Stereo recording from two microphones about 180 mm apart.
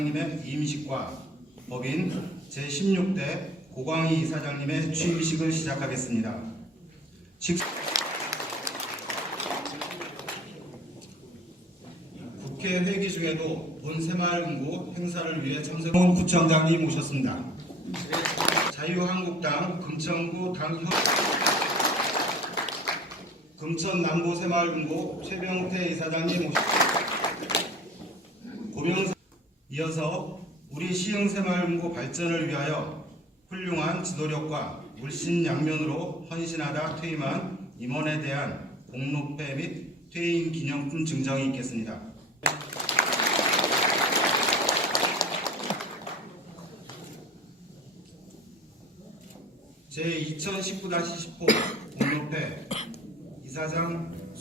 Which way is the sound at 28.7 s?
40° right (ahead or behind).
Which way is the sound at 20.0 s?
60° right (ahead or behind).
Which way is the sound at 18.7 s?
55° right (ahead or behind).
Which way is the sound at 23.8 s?
40° right (ahead or behind).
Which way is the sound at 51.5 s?
40° left (ahead or behind).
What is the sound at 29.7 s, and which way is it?
A man's voice, centre (ahead or behind).